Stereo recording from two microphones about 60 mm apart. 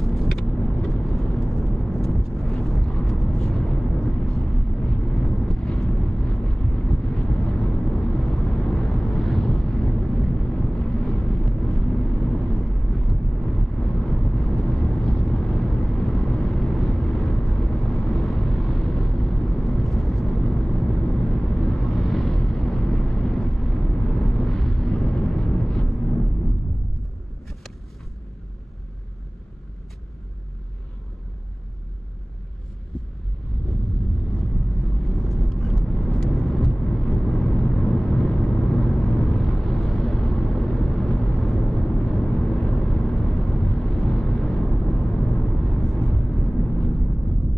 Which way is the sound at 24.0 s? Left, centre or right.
Centre.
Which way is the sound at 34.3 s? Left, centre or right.
Centre.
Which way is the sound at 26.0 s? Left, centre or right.
Centre.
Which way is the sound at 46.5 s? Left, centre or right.
Centre.